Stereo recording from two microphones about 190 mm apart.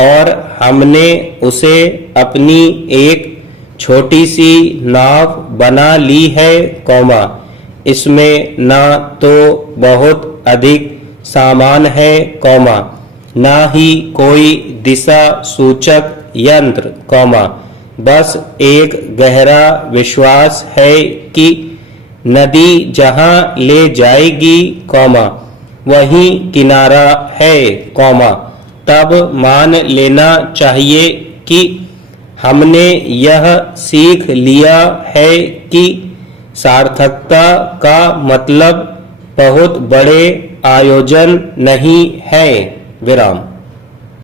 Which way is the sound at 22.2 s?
35° left (ahead or behind).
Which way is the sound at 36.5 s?
35° left (ahead or behind).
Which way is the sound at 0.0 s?
35° left (ahead or behind).